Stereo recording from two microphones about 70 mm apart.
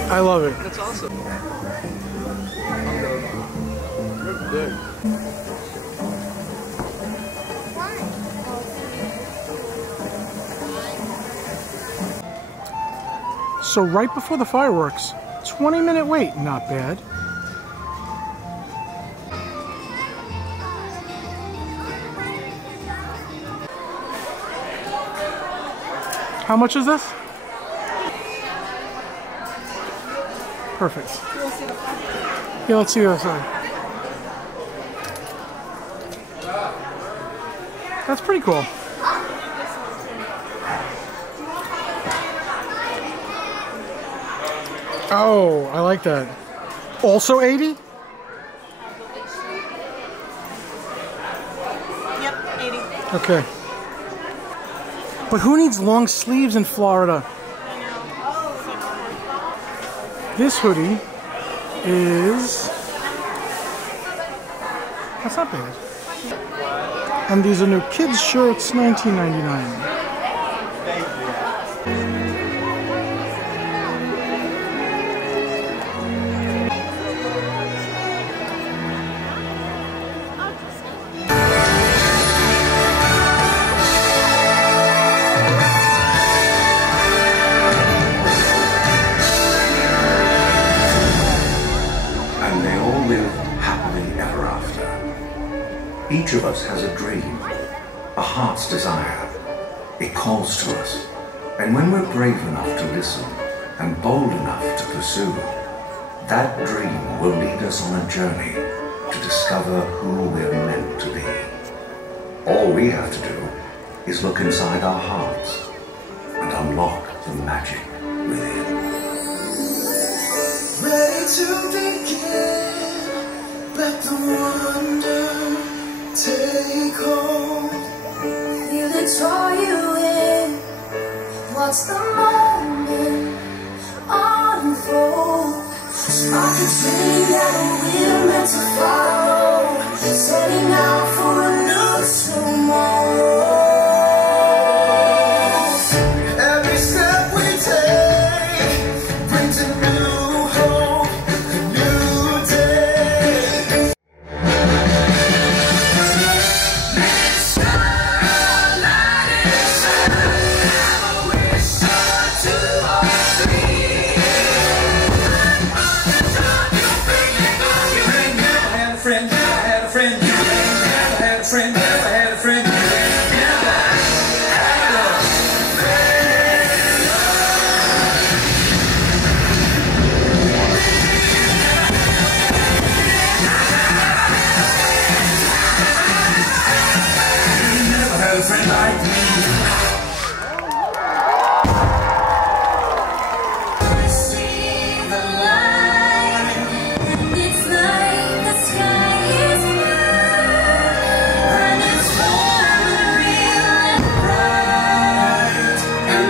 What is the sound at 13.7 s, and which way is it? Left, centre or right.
Speech, right.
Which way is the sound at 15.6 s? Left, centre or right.
Centre.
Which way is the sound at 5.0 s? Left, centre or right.
Left.